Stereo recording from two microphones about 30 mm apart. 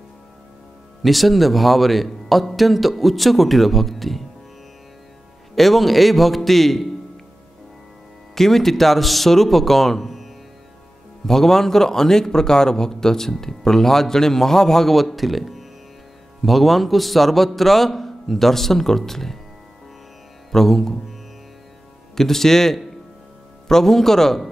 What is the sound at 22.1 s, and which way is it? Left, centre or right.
Speech, centre.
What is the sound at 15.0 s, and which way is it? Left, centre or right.
A man's voice, centre.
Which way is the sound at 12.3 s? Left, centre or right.
Left.